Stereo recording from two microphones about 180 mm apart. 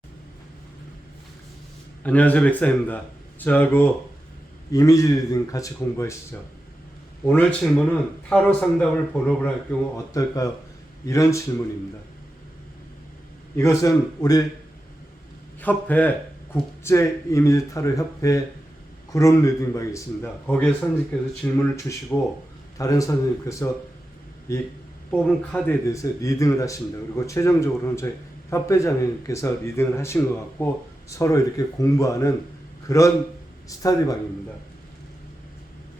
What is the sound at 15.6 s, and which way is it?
A man's voice, 10° left (ahead or behind).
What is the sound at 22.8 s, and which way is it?
A man's voice, 20° left (ahead or behind).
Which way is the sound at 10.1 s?
20° left (ahead or behind).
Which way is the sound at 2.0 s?
10° left (ahead or behind).